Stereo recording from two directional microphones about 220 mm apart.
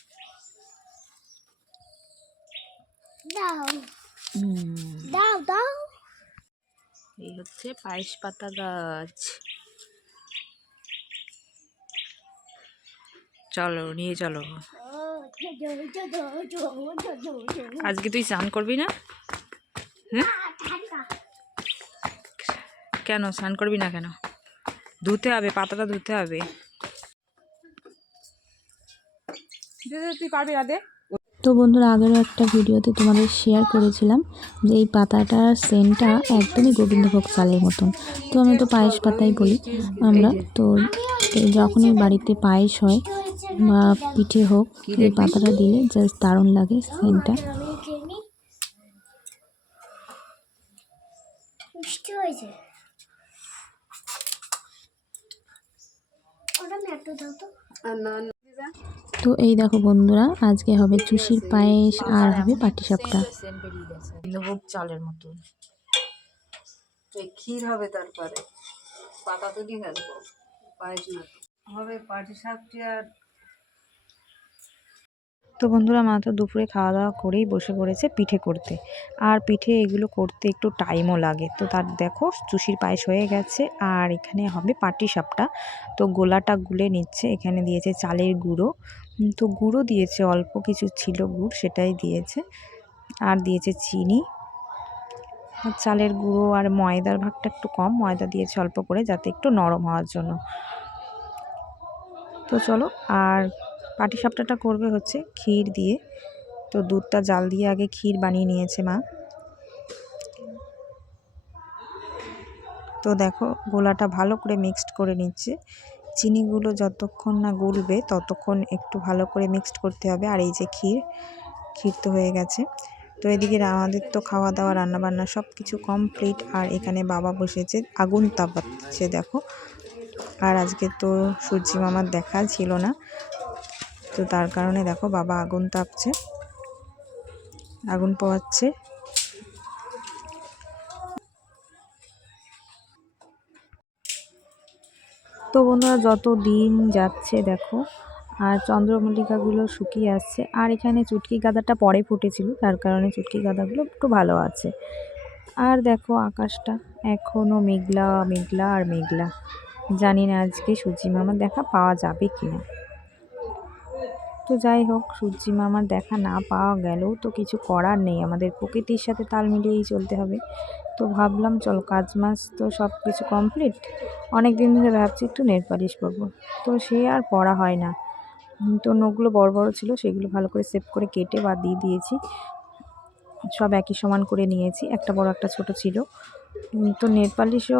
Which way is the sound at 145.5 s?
10° left (ahead or behind).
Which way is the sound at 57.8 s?
10° right (ahead or behind).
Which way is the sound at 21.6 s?
5° right (ahead or behind).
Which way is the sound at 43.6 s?
10° left (ahead or behind).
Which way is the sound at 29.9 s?
15° right (ahead or behind).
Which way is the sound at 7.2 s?
Centre (ahead or behind).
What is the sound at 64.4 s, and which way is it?
A woman's voice, centre (ahead or behind).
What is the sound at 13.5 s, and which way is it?
Speech, centre (ahead or behind).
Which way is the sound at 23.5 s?
Centre (ahead or behind).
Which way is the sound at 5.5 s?
10° right (ahead or behind).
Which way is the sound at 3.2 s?
Centre (ahead or behind).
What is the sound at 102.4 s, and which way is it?
Speech, 5° left (ahead or behind).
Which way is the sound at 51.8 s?
5° left (ahead or behind).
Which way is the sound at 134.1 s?
10° left (ahead or behind).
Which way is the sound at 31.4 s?
10° left (ahead or behind).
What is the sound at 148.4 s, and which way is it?
Speech, 5° left (ahead or behind).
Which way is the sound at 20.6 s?
30° right (ahead or behind).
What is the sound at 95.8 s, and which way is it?
A woman's voice, 5° left (ahead or behind).